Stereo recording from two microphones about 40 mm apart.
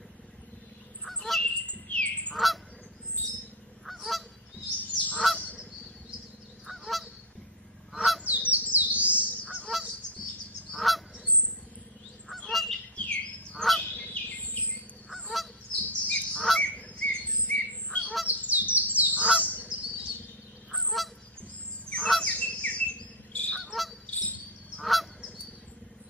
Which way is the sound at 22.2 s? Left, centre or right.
Left.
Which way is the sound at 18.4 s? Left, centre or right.
Right.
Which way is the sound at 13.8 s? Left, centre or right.
Left.